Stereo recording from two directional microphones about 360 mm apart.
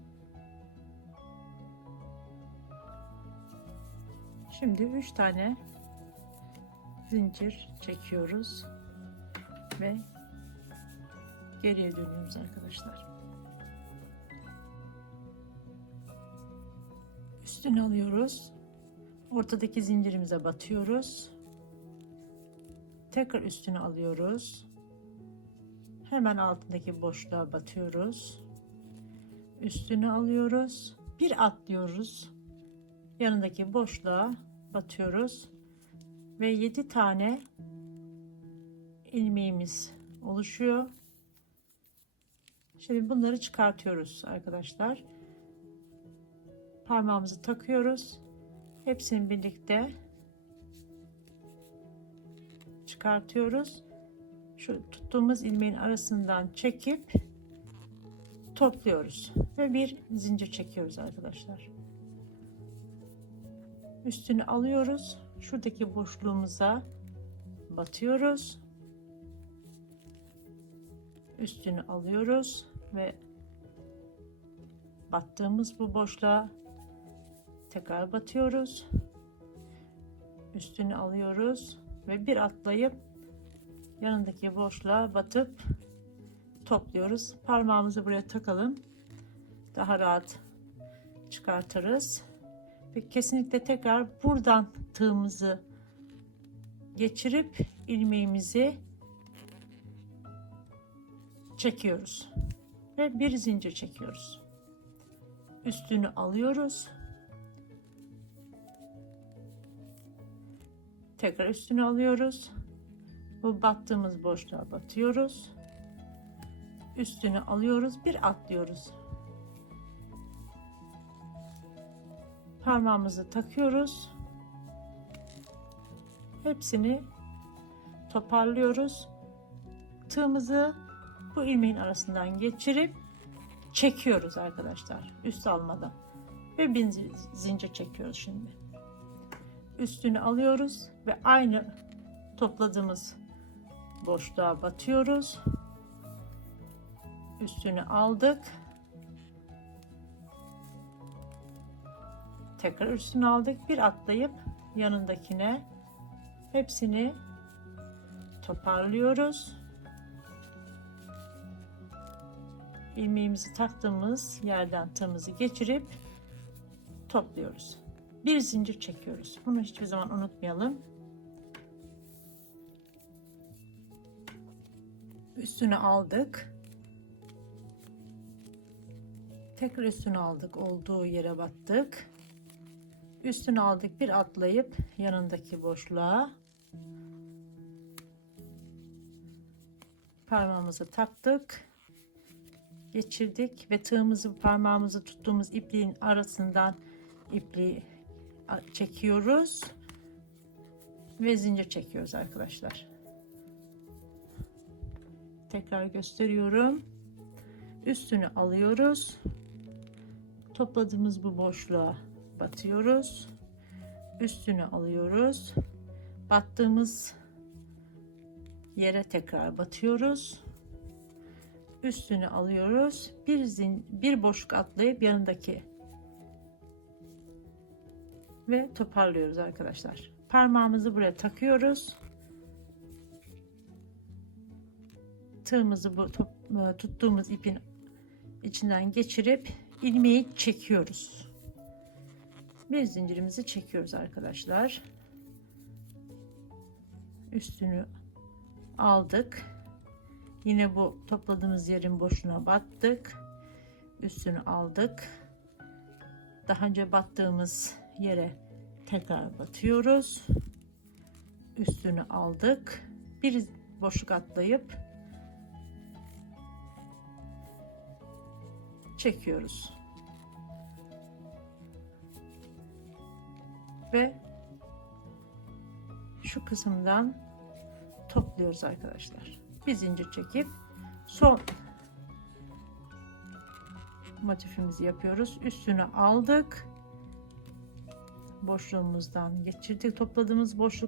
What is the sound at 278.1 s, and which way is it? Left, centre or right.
Speech, right.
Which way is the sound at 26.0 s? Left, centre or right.
Right.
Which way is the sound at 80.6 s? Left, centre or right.
Centre.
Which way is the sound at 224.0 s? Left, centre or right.
Right.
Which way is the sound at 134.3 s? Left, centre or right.
Centre.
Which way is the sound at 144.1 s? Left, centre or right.
Centre.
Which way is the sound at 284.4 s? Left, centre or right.
Right.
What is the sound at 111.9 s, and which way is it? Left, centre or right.
Speech, centre.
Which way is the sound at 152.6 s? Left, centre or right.
Centre.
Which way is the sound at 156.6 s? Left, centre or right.
Centre.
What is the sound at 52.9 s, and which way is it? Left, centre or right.
Speech, right.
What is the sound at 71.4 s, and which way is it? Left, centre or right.
Speech, right.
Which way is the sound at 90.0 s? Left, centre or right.
Right.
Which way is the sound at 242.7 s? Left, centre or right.
Right.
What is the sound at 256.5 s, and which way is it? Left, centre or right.
Speech, right.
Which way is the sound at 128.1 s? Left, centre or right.
Centre.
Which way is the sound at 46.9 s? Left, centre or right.
Centre.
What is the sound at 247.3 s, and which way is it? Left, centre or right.
Speech, right.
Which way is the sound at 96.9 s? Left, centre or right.
Right.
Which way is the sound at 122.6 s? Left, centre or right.
Centre.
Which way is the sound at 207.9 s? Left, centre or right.
Right.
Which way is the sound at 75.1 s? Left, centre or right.
Centre.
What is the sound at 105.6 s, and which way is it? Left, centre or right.
A woman's voice, right.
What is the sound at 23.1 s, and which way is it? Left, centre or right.
Speech, right.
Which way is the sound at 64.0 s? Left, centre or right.
Right.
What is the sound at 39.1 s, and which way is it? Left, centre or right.
Speech, right.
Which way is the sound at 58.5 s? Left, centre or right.
Right.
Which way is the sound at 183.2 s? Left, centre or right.
Right.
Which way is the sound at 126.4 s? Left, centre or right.
Centre.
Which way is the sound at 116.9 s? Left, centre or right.
Right.